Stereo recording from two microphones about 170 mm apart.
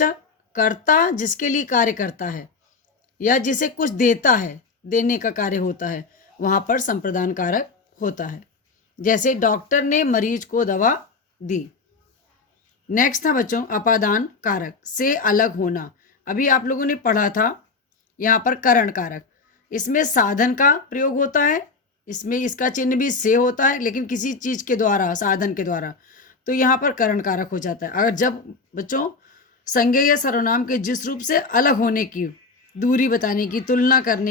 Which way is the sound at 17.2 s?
50° left (ahead or behind).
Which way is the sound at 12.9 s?
50° left (ahead or behind).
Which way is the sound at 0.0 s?
50° left (ahead or behind).